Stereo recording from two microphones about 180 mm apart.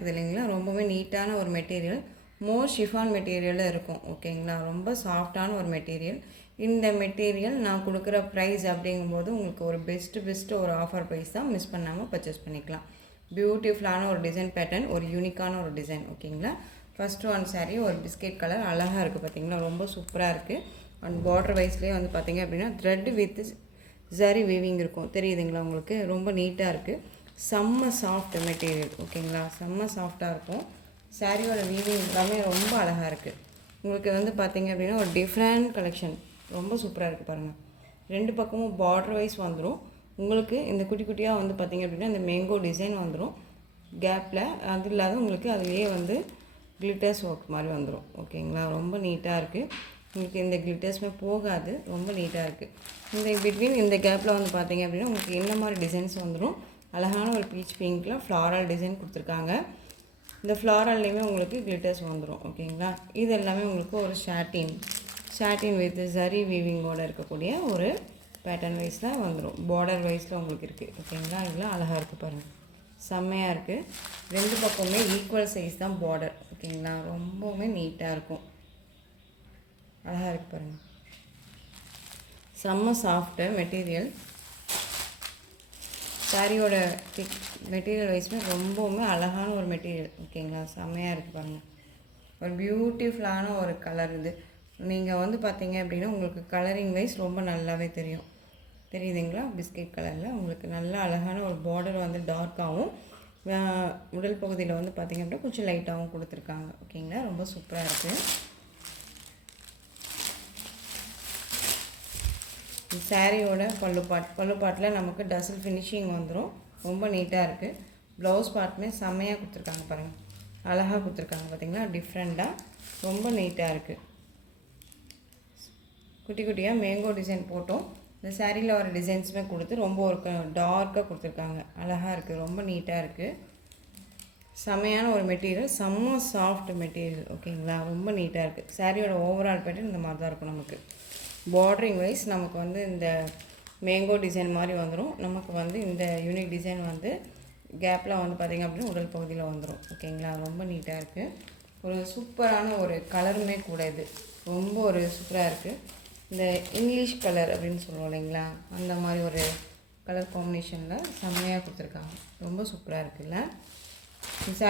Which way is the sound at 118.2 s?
60° right (ahead or behind).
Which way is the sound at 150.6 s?
55° right (ahead or behind).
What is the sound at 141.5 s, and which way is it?
Speech, 60° right (ahead or behind).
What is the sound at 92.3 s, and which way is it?
Speech, 55° right (ahead or behind).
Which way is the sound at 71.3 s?
40° right (ahead or behind).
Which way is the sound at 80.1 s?
45° right (ahead or behind).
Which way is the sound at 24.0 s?
50° right (ahead or behind).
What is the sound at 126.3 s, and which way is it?
A woman's voice, 45° right (ahead or behind).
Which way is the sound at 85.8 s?
40° right (ahead or behind).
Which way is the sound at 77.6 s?
45° right (ahead or behind).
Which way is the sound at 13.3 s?
50° right (ahead or behind).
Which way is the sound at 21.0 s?
60° right (ahead or behind).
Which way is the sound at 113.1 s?
60° right (ahead or behind).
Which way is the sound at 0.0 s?
55° right (ahead or behind).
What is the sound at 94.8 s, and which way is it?
A woman's voice, 55° right (ahead or behind).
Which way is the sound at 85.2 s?
20° right (ahead or behind).